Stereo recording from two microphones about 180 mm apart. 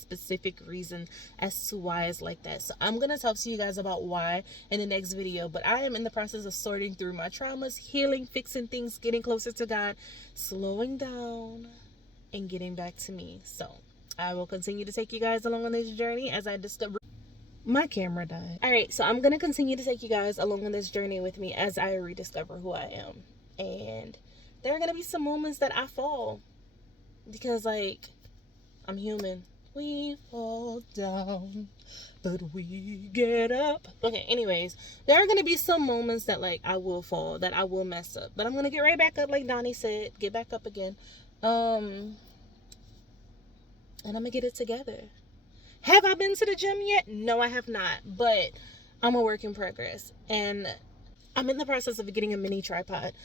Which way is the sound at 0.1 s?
15° left (ahead or behind).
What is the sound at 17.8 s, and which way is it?
Speech, 15° left (ahead or behind).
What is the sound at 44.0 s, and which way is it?
Speech, 20° left (ahead or behind).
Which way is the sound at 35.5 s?
20° left (ahead or behind).